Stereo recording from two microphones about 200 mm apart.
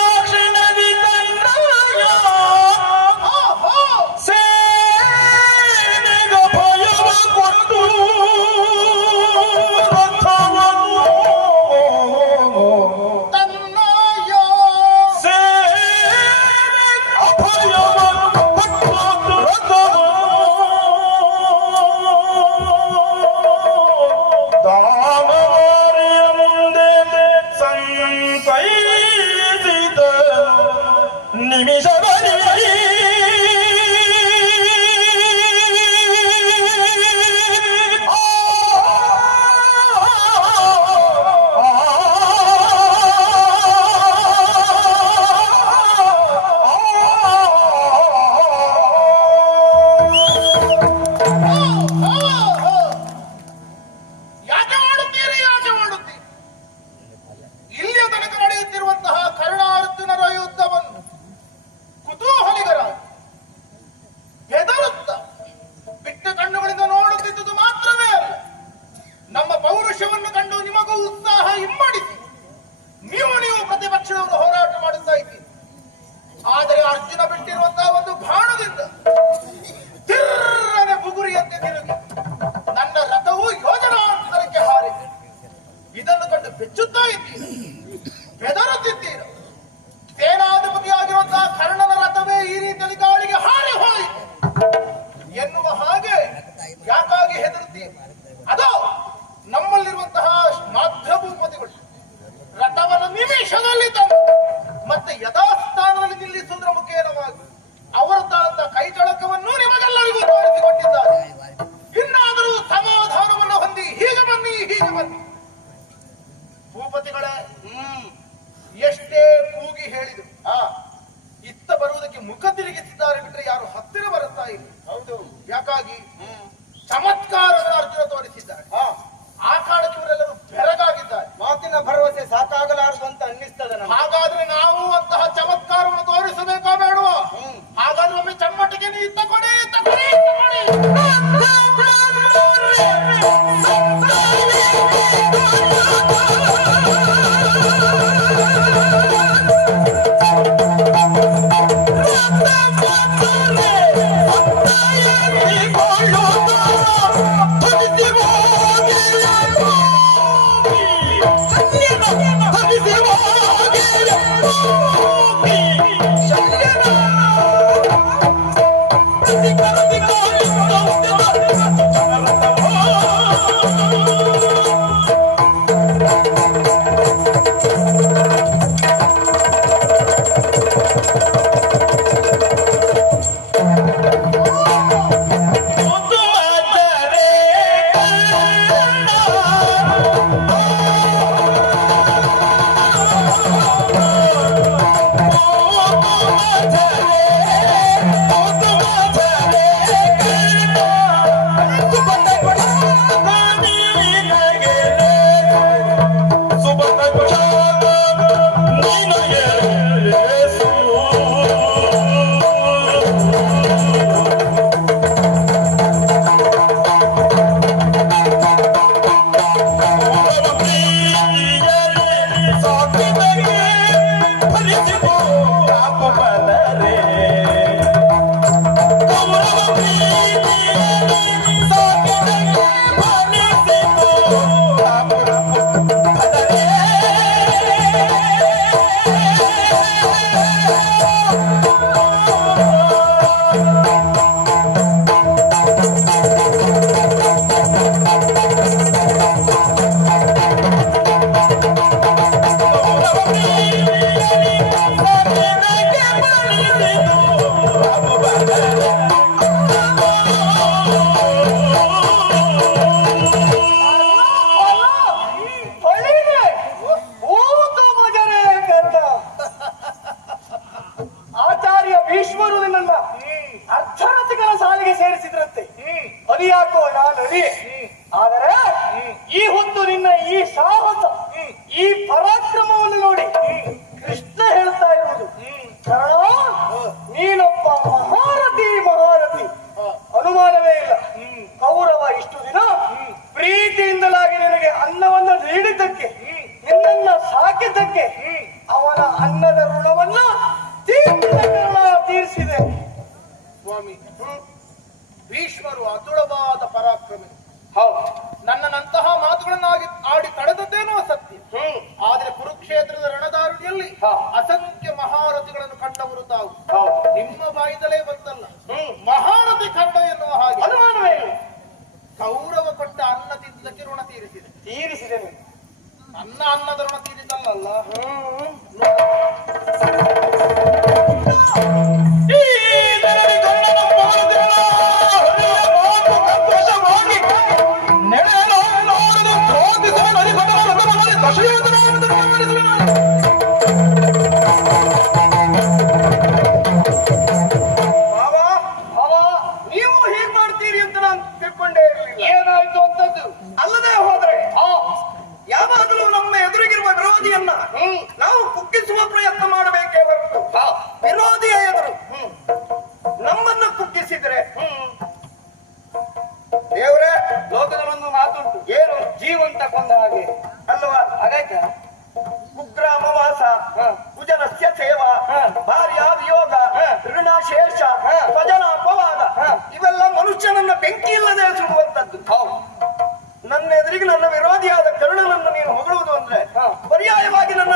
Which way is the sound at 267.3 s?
55° left (ahead or behind).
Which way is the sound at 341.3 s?
35° left (ahead or behind).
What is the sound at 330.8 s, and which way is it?
Music, 30° left (ahead or behind).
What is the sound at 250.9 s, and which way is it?
Music, 30° left (ahead or behind).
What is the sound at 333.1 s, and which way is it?
Music, 30° left (ahead or behind).